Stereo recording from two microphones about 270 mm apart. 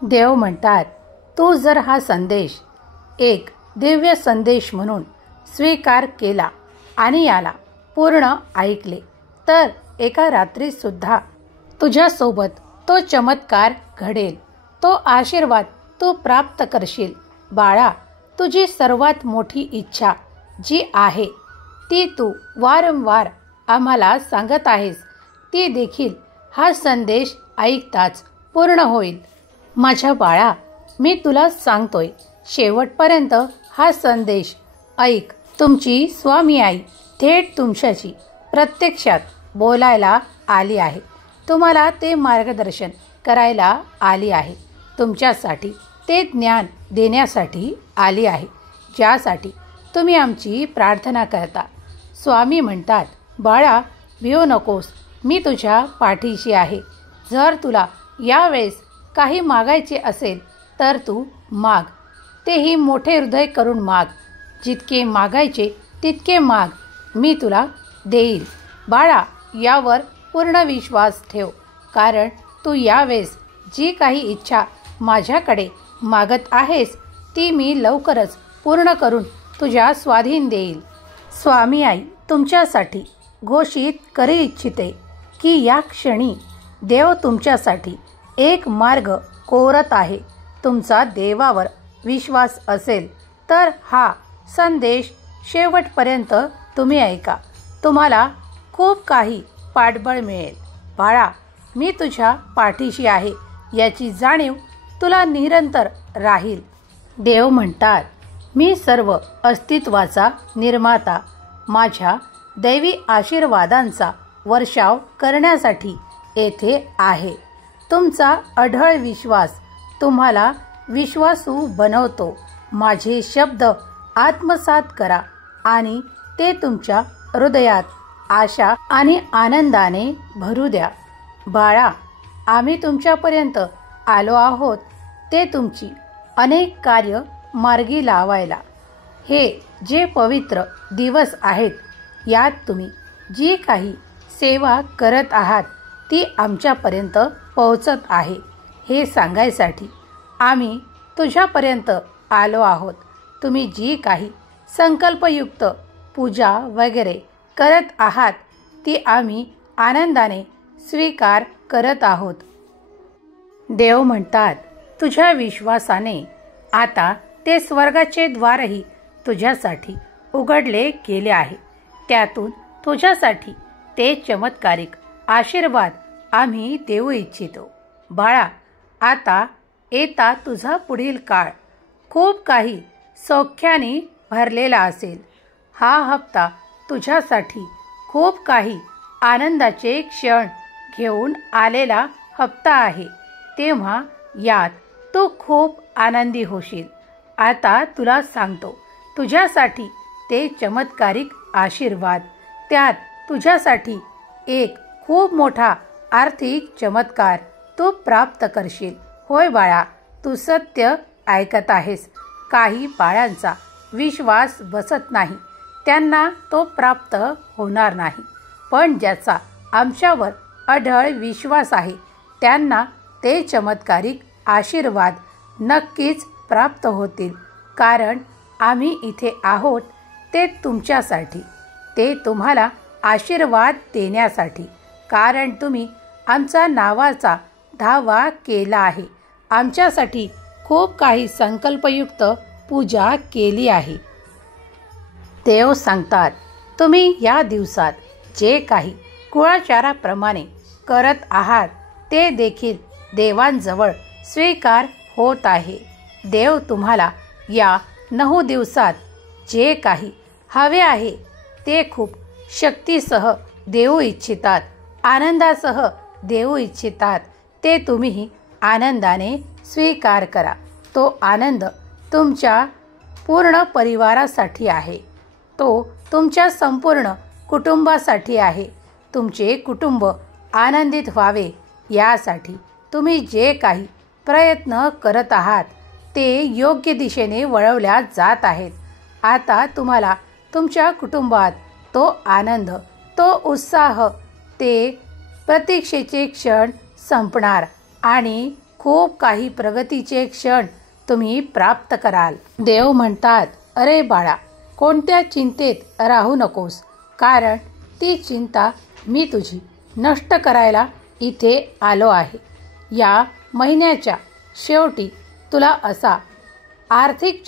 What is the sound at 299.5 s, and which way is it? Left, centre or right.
A woman's voice, centre.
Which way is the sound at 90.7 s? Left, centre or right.
Centre.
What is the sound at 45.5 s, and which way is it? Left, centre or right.
A woman's voice, centre.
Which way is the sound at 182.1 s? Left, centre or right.
Centre.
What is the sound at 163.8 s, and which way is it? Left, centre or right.
A woman's voice, centre.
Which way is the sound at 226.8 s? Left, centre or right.
Centre.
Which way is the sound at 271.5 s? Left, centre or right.
Centre.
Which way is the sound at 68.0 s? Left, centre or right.
Centre.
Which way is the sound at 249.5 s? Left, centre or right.
Centre.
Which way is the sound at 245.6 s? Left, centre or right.
Centre.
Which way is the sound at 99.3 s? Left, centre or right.
Centre.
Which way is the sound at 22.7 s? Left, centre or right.
Centre.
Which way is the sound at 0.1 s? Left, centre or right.
Centre.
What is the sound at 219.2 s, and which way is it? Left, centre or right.
A woman's voice, centre.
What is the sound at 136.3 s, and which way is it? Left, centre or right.
A woman's voice, centre.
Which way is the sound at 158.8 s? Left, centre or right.
Centre.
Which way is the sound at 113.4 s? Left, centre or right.
Centre.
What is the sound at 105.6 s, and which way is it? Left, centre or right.
A woman's voice, centre.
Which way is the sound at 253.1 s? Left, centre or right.
Centre.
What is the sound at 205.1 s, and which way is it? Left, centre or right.
A woman's voice, centre.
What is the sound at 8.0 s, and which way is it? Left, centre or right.
A woman's voice, centre.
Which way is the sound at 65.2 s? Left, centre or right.
Centre.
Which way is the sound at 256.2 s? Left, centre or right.
Centre.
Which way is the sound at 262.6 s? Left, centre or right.
Centre.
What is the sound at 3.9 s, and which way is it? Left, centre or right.
A woman's voice, centre.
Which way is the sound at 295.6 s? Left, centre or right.
Centre.